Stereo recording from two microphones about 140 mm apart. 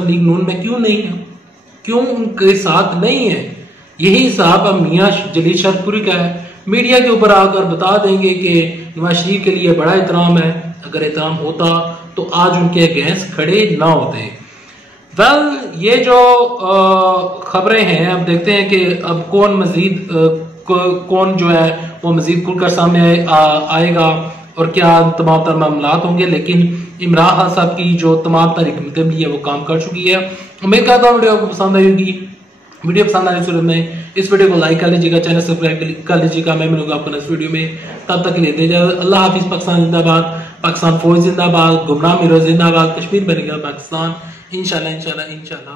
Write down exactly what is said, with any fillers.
League नून में क्यों नहीं है, क्यों उनके साथ नहीं है? यही हिसाब अब मियां जलील शरफपुरी का है। मीडिया के ऊपर आकर बता देंगे कि नवाज शरीफ के लिए बड़ा एहतराम है, अगर एहतराम होता तो आज उनके अगेंस्ट खड़े ना होते। वेल well, ये जो खबरें हैं, अब देखते हैं कि अब कौन मजीद कौन जो है वो मजीद खुलकर सामने आ, आएगा और क्या तमाम तर मामलात होंगे। लेकिन इमरान खान साहब की जो तमाम तारीख है वो काम कर चुकी है। उम्मीद करता हूँ वीडियो आपको पसंद आई होगी। वीडियो पसंद आने सूरत में इस वीडियो को लाइक कर लीजिएगा, चैनल सब्सक्राइब कर लीजिएगा। मैं मिलूंगा आपको नेक्स्ट वीडियो में, तब तक के लिए दे इजाजत। अल्लाह हाफिज। पाकिस्तान जिंदाबाद, पाकिस्तान फौज जिंदाबाद, गुमराह मिरो जिंदाबाद, कश्मीर बनेगा पाकिस्तान। इंशाल्लाह इंशाल्लाह इंशाल्लाह।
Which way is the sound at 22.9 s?
10° right (ahead or behind).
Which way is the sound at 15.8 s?
10° right (ahead or behind).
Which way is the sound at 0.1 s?
15° right (ahead or behind).